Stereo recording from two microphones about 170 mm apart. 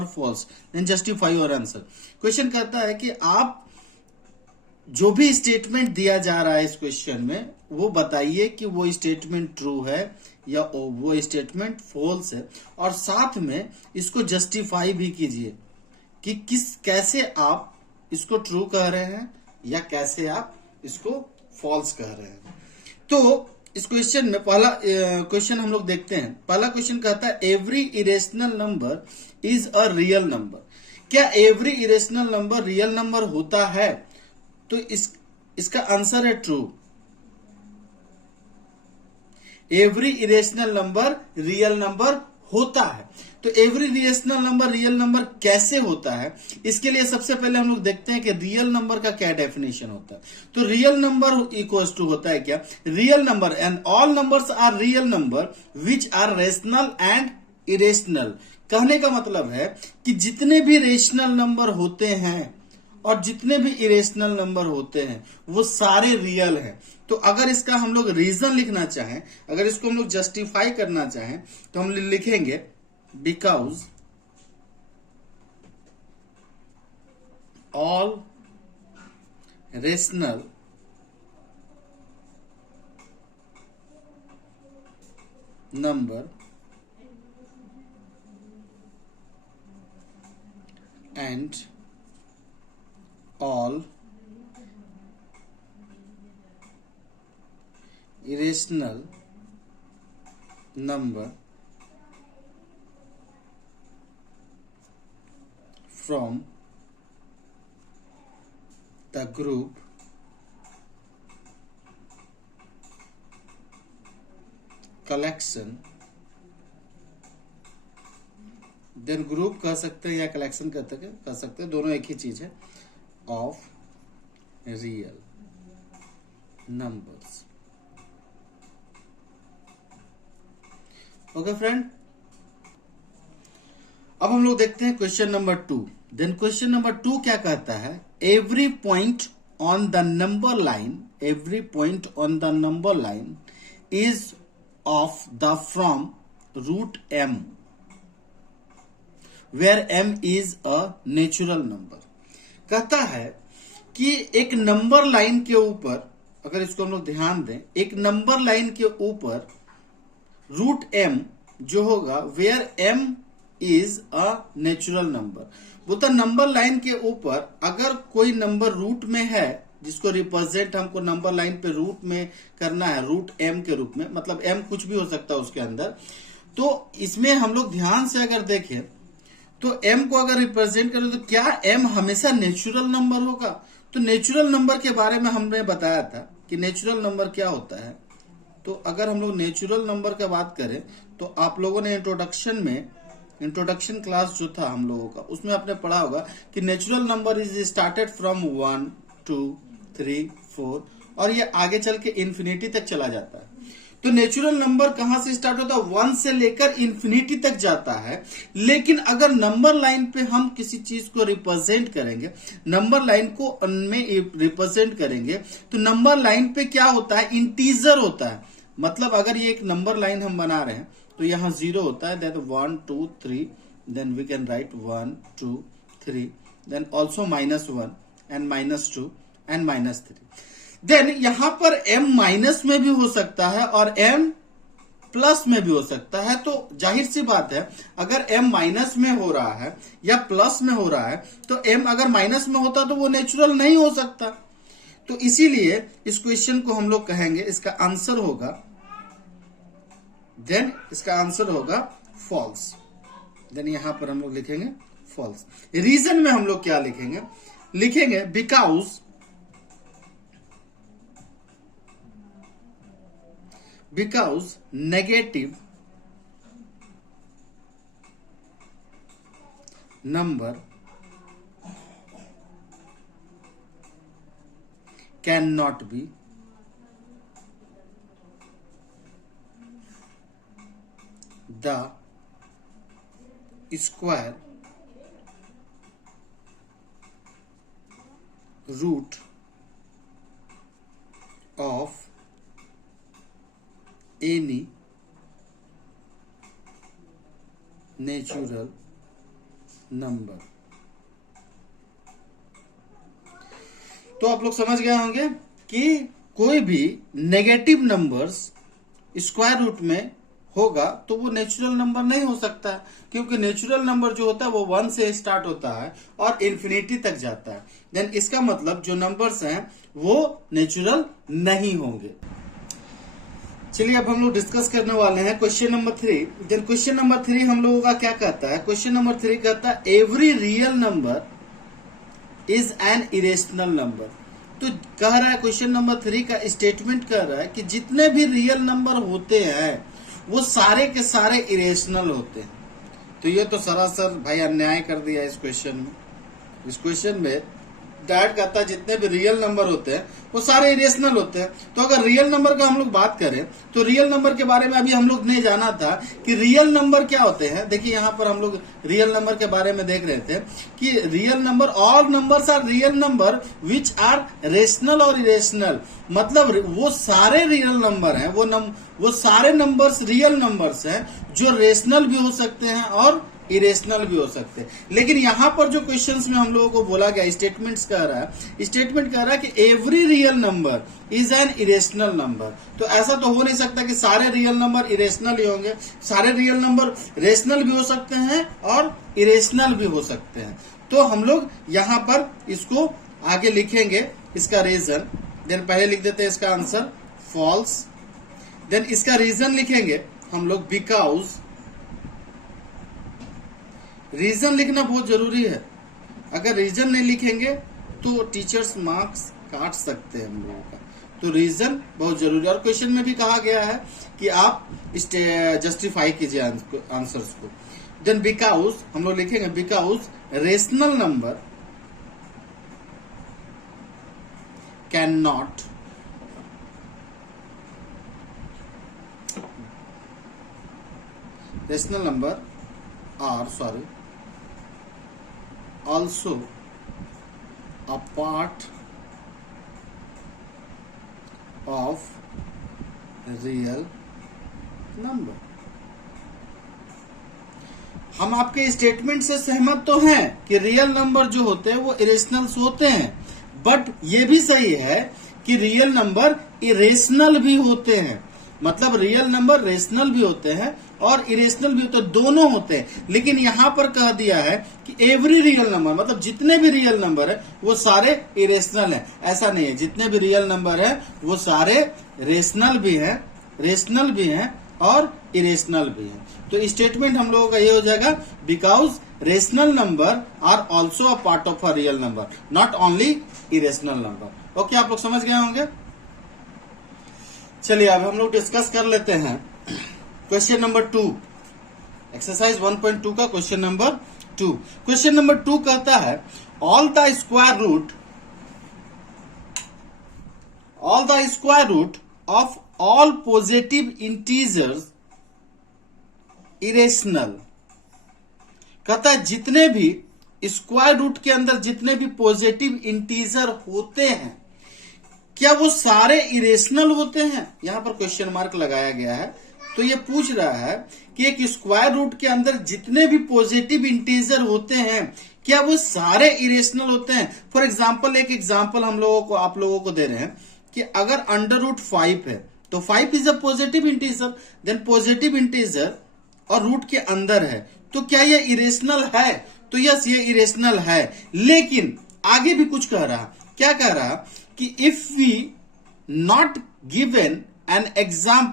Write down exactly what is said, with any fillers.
false, then justify your answer. Question कहता है कि आप जो भी स्टेटमेंट दिया जा रहा है इस क्वेश्चन में वो बताइए कि वो स्टेटमेंट ट्रू है या वो स्टेटमेंट फॉल्स है, और साथ में इसको जस्टिफाई भी कीजिए कि किस कैसे आप इसको ट्रू कह रहे हैं या कैसे आप इसको फॉल्स कह रहे हैं। तो इस क्वेश्चन में पहला क्वेश्चन हम लोग देखते हैं। पहला क्वेश्चन कहता है every irrational number is a real number. क्या every irrational number real number होता है? तो इस इसका आंसर है true. Every irrational number real number होता है। तो every irrational number real number कैसे होता है, इसके लिए सबसे पहले हम लोग देखते हैं कि रियल नंबर का क्या डेफिनेशन होता है। तो रियल नंबर इक्वल्स टू होता है क्या, real number and all numbers are real number which are rational and irrational. कहने का मतलब है कि जितने भी रेशनल नंबर होते हैं और जितने भी इरेशनल नंबर होते हैं वो सारे रियल हैं। तो अगर इसका हम लोग रीजन लिखना चाहें, अगर इसको हम लोग जस्टिफाई करना चाहें तो हम लिखेंगे because all rational number and all irrational number from the group collection, then group कह सकते हैं या कलेक्शन कहते हैं कह सकते हैं, दोनों एक ही चीज है, of real numbers. Okay friend, अब हम लोग देखते हैं question number two. Then question number two क्या कहता है, every point on the number line, every point on the number line is of the from root M where M is a natural number. कहता है कि एक number line के ऊपर, अगर इसको हम लोग ध्यान दें, एक नंबर लाइन के ऊपर रूट एम जो होगा where M is a natural number. बोलता नंबर लाइन के ऊपर अगर कोई नंबर रूट में है, जिसको रिप्रेजेंट हमको नंबर लाइन पे रूट में करना है, रूट एम के रूप में, मतलब एम कुछ भी हो सकता है उसके अंदर। तो इसमें हम लोग ध्यान से अगर देखें तो m को अगर रिप्रेजेंट करें तो क्या m हमेशा नेचुरल नंबर होगा? तो नेचुरल नंबर के बारे में हमने बताया था कि नेचुरल नंबर क्या होता है। तो अगर हम लोग नेचुरल नंबर की बात करें तो आप लोगों ने इंट्रोडक्शन में, इंट्रोडक्शन क्लास जो था हम लोगों का, उसमें आपने पढ़ा होगा कि natural number is started from one two three four और ये आगे चल के इन्फिनिटी तक चला जाता है। तो नेचुरल नंबर कहां से स्टार्ट होता है? वन से लेकर इंफिनिटी तक जाता है। लेकिन अगर नंबर लाइन पे हम किसी चीज को रिप्रेजेंट करेंगे, नंबर लाइन को में रिप्रेजेंट करेंगे, तो नंबर लाइन पे क्या होता है? इंटीजर होता है। मतलब अगर ये एक नंबर लाइन हम बना रहे हैं तो यहाँ जीरो होता है, that one two three, then we can write one two three, then also minus one and minus two and minus three. Then यहां पर m माइनस में भी हो सकता है और m प्लस में भी हो सकता है। तो जाहिर सी बात है अगर m माइनस में हो रहा है या प्लस में हो रहा है तो m अगर माइनस में होता तो वो नेचुरल नहीं हो सकता। तो इसीलिए इस क्वेश्चन को हम लोग कहेंगे, इसका आंसर होगा, देन इसका आंसर होगा फॉल्स। देन यहां पर हम लोग लिखेंगे फॉल्स। रीजन में हम लोग क्या लिखेंगे? लिखेंगे because because negative number cannot be the square root of any natural number। तो आप लोग समझ गए होंगे कि कोई भी नेगेटिव नंबर्स स्क्वायर रूट में होगा तो वो नेचुरल नंबर नहीं हो सकता, क्योंकि नेचुरल नंबर जो होता है वो वन से स्टार्ट होता है और इन्फिनिटी तक जाता है। देन इसका मतलब जो नंबर्स हैं वो नेचुरल नहीं होंगे। चलिए अब हम लोग डिस्कस करने वाले हैं question number three. Then question number three हम लोगों का क्या कहता है? क्वेश्चन नंबर थ्री कहता है every real number is an irrational number. तो कह रहा है क्वेश्चन नंबर थ्री का स्टेटमेंट कर रहा है कि जितने भी रियल नंबर होते हैं वो सारे के सारे इरेशनल होते हैं। तो ये तो सरासर भाई अन्याय कर दिया इस क्वेश्चन में। इस क्वेश्चन में डायरेक्ट कहता है जितने भी रियल नंबर होते हैं वो सारे इरेशनल होते हैं। तो अगर रियल नंबर का हम लोग बात करें तो रियल नंबर के बारे में अभी हम लोग ने जाना था कि रियल नंबर क्या होते हैं। देखिए यहाँ पर हम लोग रियल नंबर के बारे में देख रहे थे कि real number, all numbers are real number which are rational और इरेशनल। मतलब वो सारे रियल नंबर हैं, वो नम, वो सारे नंबर्स रियल नंबर्स हैं जो रेशनल भी हो सकते हैं और इरेशनल भी हो सकते हैं। लेकिन यहाँ पर जो क्वेश्चंस में हम लोगों को बोला गया, स्टेटमेंट्स कह रहा है स्टेटमेंट कह रहा है कि every real number is an irrational number. तो ऐसा तो हो नहीं सकता कि सारे रियल नंबर इरेशनल ही होंगे। सारे रियल नंबर रेशनल भी हो सकते हैं और इरेशनल भी हो सकते हैं। तो हम लोग यहाँ पर इसको आगे लिखेंगे इसका रीजन। देन पहले लिख देते हैं इसका आंसर फॉल्स। देन इसका रीजन लिखेंगे हम लोग बिकॉज। रीजन लिखना बहुत जरूरी है, अगर रीजन नहीं लिखेंगे तो टीचर्स मार्क्स काट सकते हैं हम लोगों का। तो रीजन बहुत जरूरी है और क्वेश्चन में भी कहा गया है कि आप जस्टिफाई कीजिए आंसर्स को। देन बिकॉज हम लोग लिखेंगे because rational number can not rational number are sorry also a part of real number। हम आपके स्टेटमेंट से सहमत तो हैं कि रियल नंबर जो होते हैं वो इरेशनल्स होते हैं, बट ये भी सही है कि रियल नंबर इरेशनल भी होते हैं। मतलब रियल नंबर रेशनल भी होते हैं और इरेशनल भी होते हैं, दोनों होते हैं। लेकिन यहां पर कह दिया है कि एवरी रियल नंबर, मतलब जितने भी रियल नंबर है वो सारे इरेशनल हैं। ऐसा नहीं है, जितने भी रियल नंबर है वो सारे रेशनल भी हैं, रेशनल भी हैं और इरेशनल भी हैं। तो स्टेटमेंट हम लोगों का ये हो जाएगा because rational number are also a part of a real number, not only irrational number. Okay, आप लोग समझ गए होंगे। चलिए अब हम लोग डिस्कस कर लेते हैं question number two, exercise one point two का question number two. Question number two कहता है all the square root all the square root of all positive integers irrational. कहता है जितने भी स्क्वायर रूट के अंदर जितने भी पॉजिटिव इंटीजर होते हैं क्या वो सारे इरेशनल होते हैं? यहां पर क्वेश्चन मार्क लगाया गया है। तो ये पूछ रहा है कि एक स्क्वायर रूट के अंदर जितने भी पॉजिटिव इंटीजर होते हैं क्या वो सारे इरेशनल होते हैं? फॉर एग्जाम्पल, एक एग्जाम्पल हम लोगों को आप लोगों को दे रहे हैं कि अगर अंडर रूट फाइव है तो five is a positive integer. Then positive integer और रूट के अंदर है तो क्या ये इरेशनल है? तो यस, ये इरेशनल है। लेकिन आगे भी कुछ कह रहा, क्या कह रहा कि if we not given an example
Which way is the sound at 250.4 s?
60° right (ahead or behind).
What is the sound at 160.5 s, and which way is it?
Speech, 55° right (ahead or behind).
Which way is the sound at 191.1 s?
55° right (ahead or behind).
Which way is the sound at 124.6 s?
55° right (ahead or behind).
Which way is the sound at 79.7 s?
55° right (ahead or behind).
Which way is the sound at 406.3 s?
55° right (ahead or behind).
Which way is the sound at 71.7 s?
60° right (ahead or behind).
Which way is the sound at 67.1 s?
55° right (ahead or behind).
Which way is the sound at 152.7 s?
55° right (ahead or behind).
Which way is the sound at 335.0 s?
55° right (ahead or behind).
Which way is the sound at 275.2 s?
55° right (ahead or behind).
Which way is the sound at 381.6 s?
50° right (ahead or behind).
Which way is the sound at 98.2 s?
50° right (ahead or behind).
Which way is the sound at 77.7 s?
60° right (ahead or behind).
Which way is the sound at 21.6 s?
50° right (ahead or behind).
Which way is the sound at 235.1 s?
50° right (ahead or behind).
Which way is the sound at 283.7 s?
60° right (ahead or behind).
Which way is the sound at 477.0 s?
45° right (ahead or behind).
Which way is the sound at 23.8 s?
60° right (ahead or behind).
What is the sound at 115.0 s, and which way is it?
Speech, 55° right (ahead or behind).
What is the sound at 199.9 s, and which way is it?
Speech, 50° right (ahead or behind).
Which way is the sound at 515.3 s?
45° right (ahead or behind).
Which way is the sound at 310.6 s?
50° right (ahead or behind).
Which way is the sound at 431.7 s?
50° right (ahead or behind).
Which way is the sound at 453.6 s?
45° right (ahead or behind).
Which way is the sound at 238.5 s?
50° right (ahead or behind).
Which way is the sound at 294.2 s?
55° right (ahead or behind).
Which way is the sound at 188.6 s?
55° right (ahead or behind).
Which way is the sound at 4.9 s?
55° right (ahead or behind).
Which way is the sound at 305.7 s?
45° right (ahead or behind).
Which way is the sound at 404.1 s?
50° right (ahead or behind).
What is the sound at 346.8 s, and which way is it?
A man's voice, 55° right (ahead or behind).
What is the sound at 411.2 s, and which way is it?
Speech, 50° right (ahead or behind).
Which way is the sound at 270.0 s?
60° right (ahead or behind).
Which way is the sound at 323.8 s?
55° right (ahead or behind).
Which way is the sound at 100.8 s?
55° right (ahead or behind).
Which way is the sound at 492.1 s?
40° right (ahead or behind).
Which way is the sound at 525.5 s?
50° right (ahead or behind).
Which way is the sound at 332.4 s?
50° right (ahead or behind).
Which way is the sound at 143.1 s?
50° right (ahead or behind).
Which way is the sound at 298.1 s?
55° right (ahead or behind).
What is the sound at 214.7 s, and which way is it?
Speech, 55° right (ahead or behind).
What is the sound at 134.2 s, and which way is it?
Speech, 50° right (ahead or behind).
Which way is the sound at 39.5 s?
55° right (ahead or behind).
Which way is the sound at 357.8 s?
50° right (ahead or behind).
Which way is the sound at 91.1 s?
55° right (ahead or behind).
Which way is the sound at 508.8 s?
40° right (ahead or behind).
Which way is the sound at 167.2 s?
55° right (ahead or behind).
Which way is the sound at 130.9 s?
50° right (ahead or behind).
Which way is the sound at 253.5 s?
60° right (ahead or behind).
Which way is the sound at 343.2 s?
60° right (ahead or behind).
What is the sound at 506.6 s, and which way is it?
Speech, 45° right (ahead or behind).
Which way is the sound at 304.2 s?
55° right (ahead or behind).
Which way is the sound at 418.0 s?
55° right (ahead or behind).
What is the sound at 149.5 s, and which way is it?
Speech, 50° right (ahead or behind).